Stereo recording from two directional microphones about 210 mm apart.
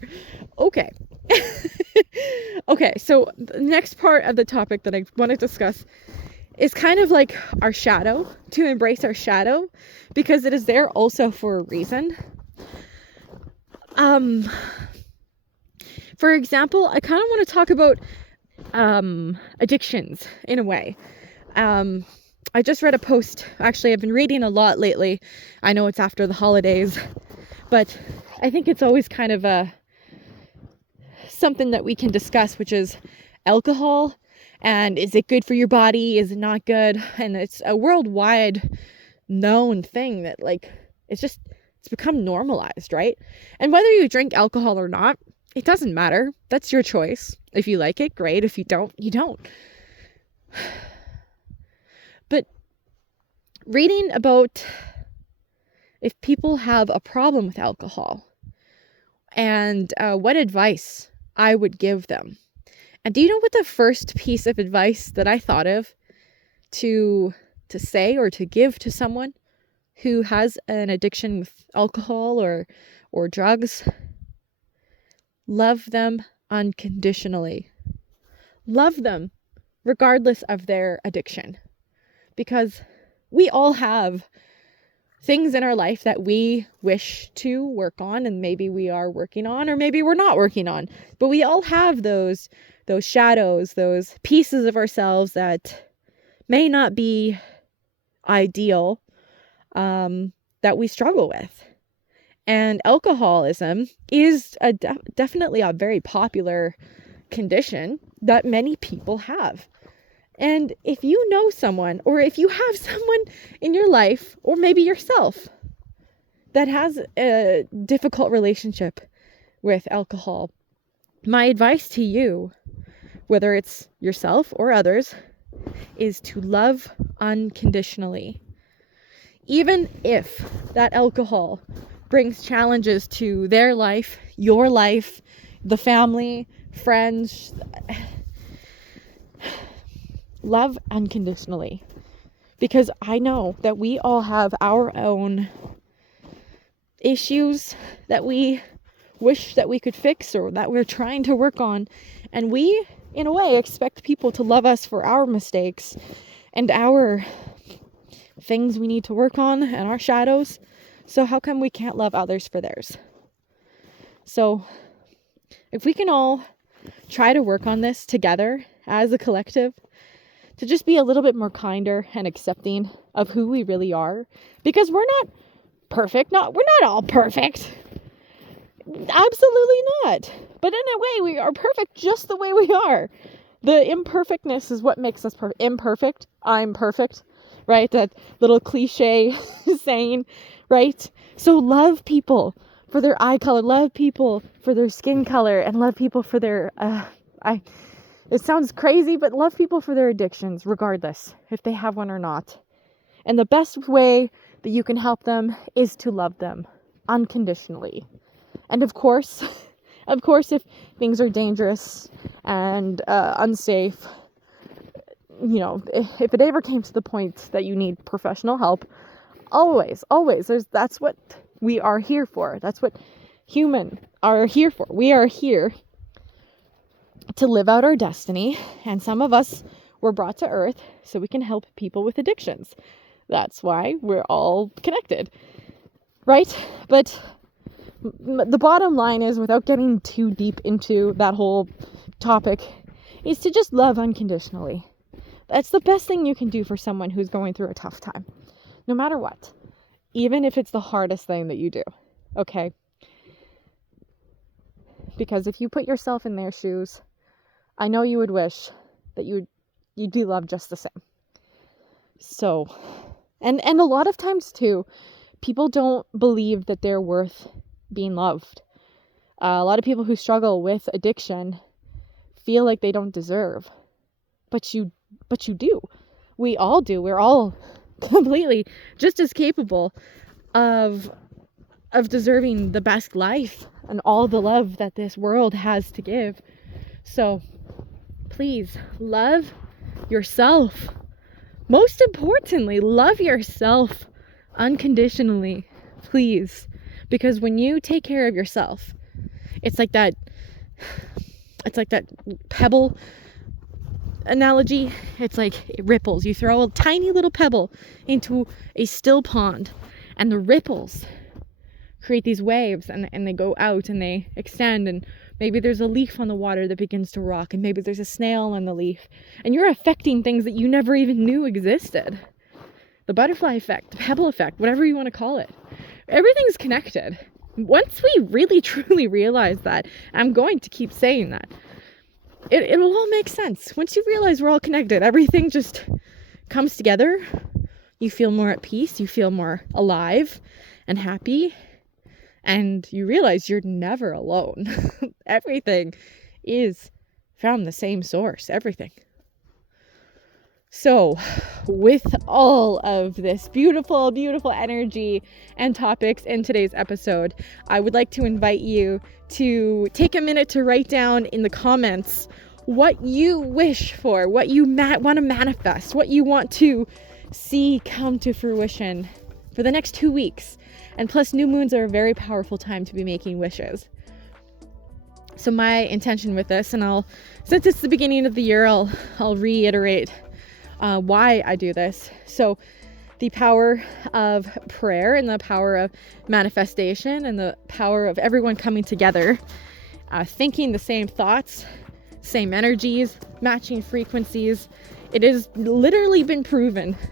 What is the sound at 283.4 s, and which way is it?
Speech, 35° right (ahead or behind).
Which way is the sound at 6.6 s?
45° right (ahead or behind).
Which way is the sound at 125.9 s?
50° right (ahead or behind).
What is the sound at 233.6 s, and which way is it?
Speech, 30° right (ahead or behind).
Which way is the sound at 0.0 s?
40° right (ahead or behind).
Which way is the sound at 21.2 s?
50° right (ahead or behind).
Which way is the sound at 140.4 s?
30° right (ahead or behind).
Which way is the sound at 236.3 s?
25° right (ahead or behind).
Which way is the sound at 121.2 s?
55° right (ahead or behind).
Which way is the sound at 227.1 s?
20° right (ahead or behind).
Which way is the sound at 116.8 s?
40° right (ahead or behind).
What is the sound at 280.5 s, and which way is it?
Speech, 50° right (ahead or behind).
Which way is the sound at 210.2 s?
25° right (ahead or behind).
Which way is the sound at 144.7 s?
30° right (ahead or behind).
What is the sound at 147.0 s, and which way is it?
Speech, 35° right (ahead or behind).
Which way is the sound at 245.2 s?
25° right (ahead or behind).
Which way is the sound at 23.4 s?
50° right (ahead or behind).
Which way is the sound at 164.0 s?
30° right (ahead or behind).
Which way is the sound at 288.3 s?
50° right (ahead or behind).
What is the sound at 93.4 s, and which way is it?
A woman's voice, 40° right (ahead or behind).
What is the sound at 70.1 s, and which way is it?
A man's voice, 45° right (ahead or behind).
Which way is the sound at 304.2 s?
55° right (ahead or behind).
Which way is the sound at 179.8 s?
35° right (ahead or behind).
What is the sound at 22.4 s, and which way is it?
Speech, 50° right (ahead or behind).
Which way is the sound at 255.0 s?
25° right (ahead or behind).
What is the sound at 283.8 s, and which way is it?
Speech, 20° right (ahead or behind).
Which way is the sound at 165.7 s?
40° right (ahead or behind).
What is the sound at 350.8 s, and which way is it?
Speech, 45° right (ahead or behind).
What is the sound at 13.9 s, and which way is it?
Speech, 55° right (ahead or behind).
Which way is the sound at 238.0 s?
20° right (ahead or behind).